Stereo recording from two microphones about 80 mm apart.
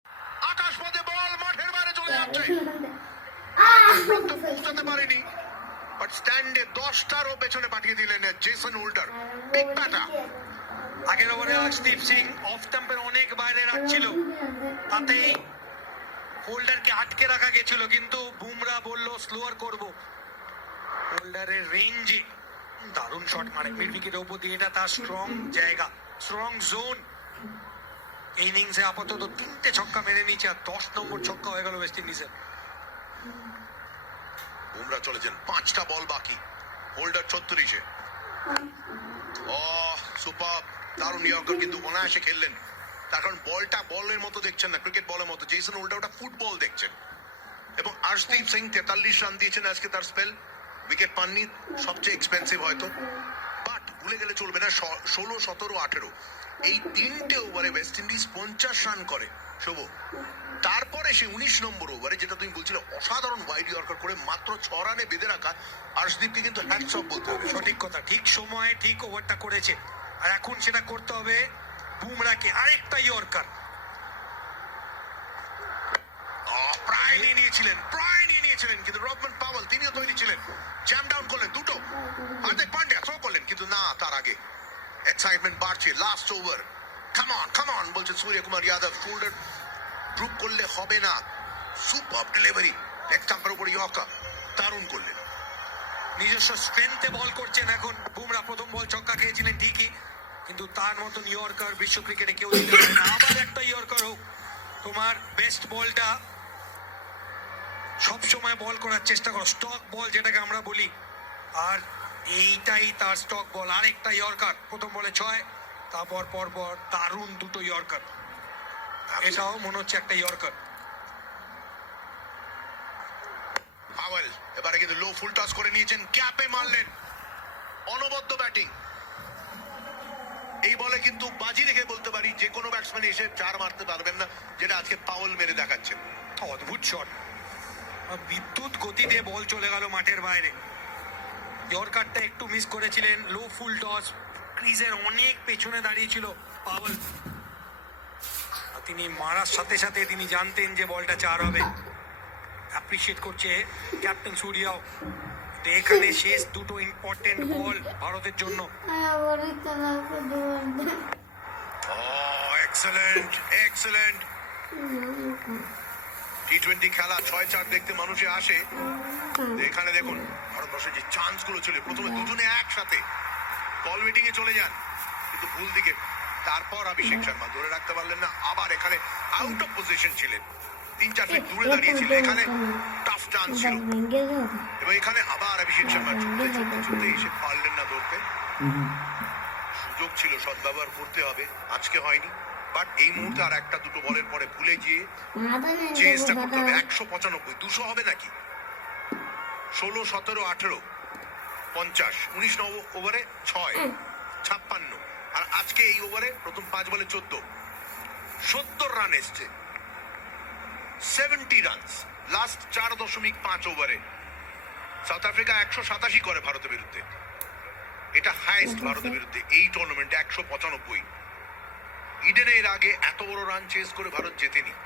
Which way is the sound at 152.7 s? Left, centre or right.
Right.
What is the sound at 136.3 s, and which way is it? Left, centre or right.
Speech, right.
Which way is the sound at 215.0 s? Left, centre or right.
Centre.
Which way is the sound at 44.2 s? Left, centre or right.
Right.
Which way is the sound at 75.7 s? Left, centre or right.
Right.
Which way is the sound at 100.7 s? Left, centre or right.
Right.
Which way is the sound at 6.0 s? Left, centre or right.
Right.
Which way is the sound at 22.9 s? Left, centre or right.
Right.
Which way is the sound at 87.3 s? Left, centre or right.
Right.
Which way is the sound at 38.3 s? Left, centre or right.
Right.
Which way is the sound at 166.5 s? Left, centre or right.
Right.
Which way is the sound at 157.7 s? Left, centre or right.
Right.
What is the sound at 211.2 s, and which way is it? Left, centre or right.
A man's voice, right.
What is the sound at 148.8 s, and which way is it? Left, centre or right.
A man's voice, right.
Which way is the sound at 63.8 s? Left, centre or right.
Right.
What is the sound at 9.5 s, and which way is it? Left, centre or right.
A man's voice, right.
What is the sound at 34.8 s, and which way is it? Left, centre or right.
A man's voice, right.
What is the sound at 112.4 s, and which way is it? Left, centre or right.
A man's voice, right.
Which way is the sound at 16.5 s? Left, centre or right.
Right.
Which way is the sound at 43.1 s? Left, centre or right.
Right.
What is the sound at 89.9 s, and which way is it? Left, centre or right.
A man's voice, right.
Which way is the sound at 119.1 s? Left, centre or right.
Right.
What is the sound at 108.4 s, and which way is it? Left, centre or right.
A man's voice, right.